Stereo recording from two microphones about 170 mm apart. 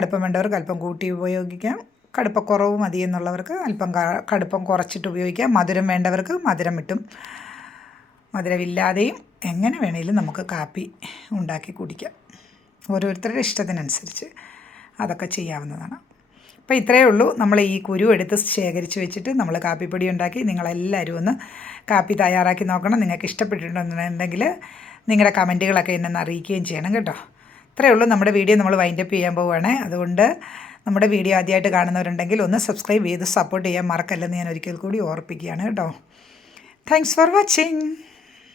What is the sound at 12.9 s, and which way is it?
A woman's voice, 5° left (ahead or behind).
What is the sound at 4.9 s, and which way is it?
A woman's voice, centre (ahead or behind).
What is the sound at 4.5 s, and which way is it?
Speech, 25° left (ahead or behind).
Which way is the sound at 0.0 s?
5° right (ahead or behind).